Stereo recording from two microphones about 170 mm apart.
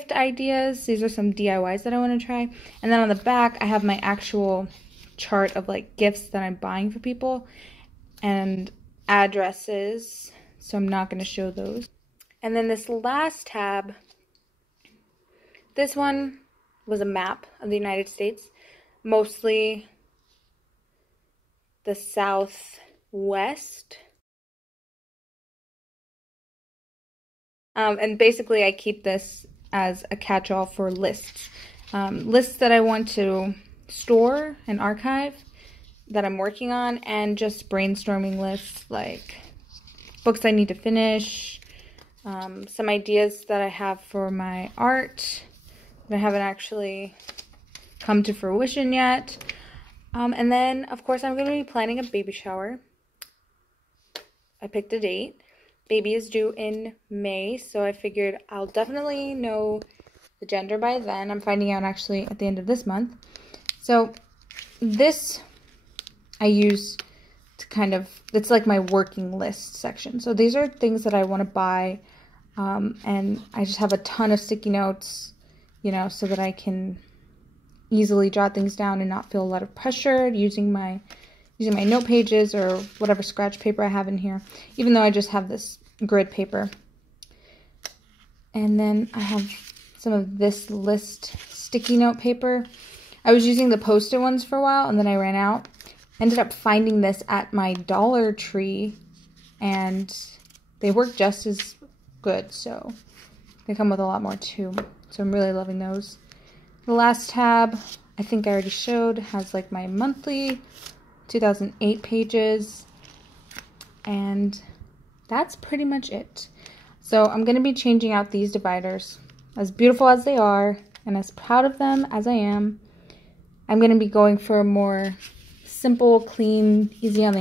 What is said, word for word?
ideas. These are some D I Ys that I want to try. And then on the back, I have my actual chart of like gifts that I'm buying for people and addresses. So I'm not going to show those. And then this last tab, this one was a map of the United States, mostly the Southwest. Um, and basically I keep this as a catch-all for lists. Um, lists that I want to store and archive that I'm working on, and just brainstorming lists like books I need to finish, um, some ideas that I have for my art that haven't actually come to fruition yet. Um, and then, of course, I'm going to be planning a baby shower. I picked a date. Baby is due in May, so I figured I'll definitely know the gender by then. I'm finding out actually at the end of this month. So this I use to kind of, it's like my working list section. So these are things that I want to buy, um, and I just have a ton of sticky notes, you know, so that I can easily jot things down and not feel a lot of pressure using my using my note pages or whatever scratch paper I have in here, even though I just have this grid paper. And then I have some of this list sticky note paper. I was using the Post-it ones for a while, and then I ran out. Ended up finding this at my Dollar Tree, and they work just as good, so they come with a lot more too. So I'm really loving those. The last tab, I think I already showed, has like my monthly two thousand eight pages, and that's pretty much it. So I'm going to be changing out these dividers. As beautiful as they are, and as proud of them as I am, I'm going to be going for a more simple, clean, easy on the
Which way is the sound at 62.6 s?
25° left (ahead or behind).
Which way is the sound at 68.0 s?
25° left (ahead or behind).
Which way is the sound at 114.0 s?
15° left (ahead or behind).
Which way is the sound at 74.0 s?
25° left (ahead or behind).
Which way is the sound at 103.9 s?
25° left (ahead or behind).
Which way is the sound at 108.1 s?
5° left (ahead or behind).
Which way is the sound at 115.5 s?
40° left (ahead or behind).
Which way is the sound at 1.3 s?
5° left (ahead or behind).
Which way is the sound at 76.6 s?
10° left (ahead or behind).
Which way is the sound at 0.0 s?
5° left (ahead or behind).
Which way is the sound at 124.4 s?
45° left (ahead or behind).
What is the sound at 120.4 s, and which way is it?
Speech, 25° left (ahead or behind).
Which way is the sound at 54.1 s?
Centre (ahead or behind).